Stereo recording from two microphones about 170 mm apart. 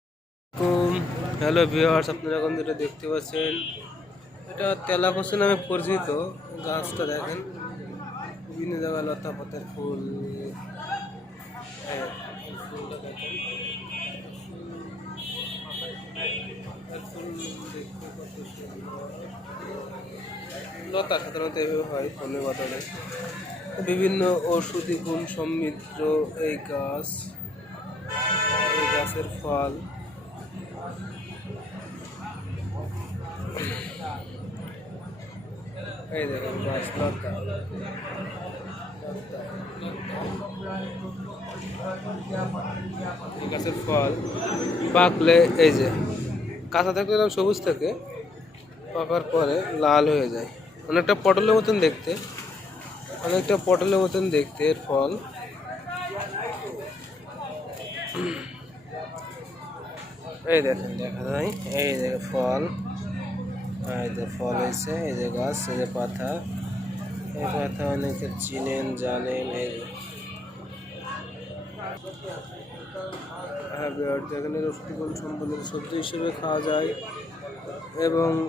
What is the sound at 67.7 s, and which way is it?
Speech, 15° right (ahead or behind).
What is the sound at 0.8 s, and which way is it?
A man's voice, centre (ahead or behind).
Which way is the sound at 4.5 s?
10° left (ahead or behind).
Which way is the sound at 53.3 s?
5° left (ahead or behind).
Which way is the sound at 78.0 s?
20° left (ahead or behind).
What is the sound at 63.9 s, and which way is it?
Speech, 15° right (ahead or behind).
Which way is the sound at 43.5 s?
20° left (ahead or behind).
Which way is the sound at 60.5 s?
15° right (ahead or behind).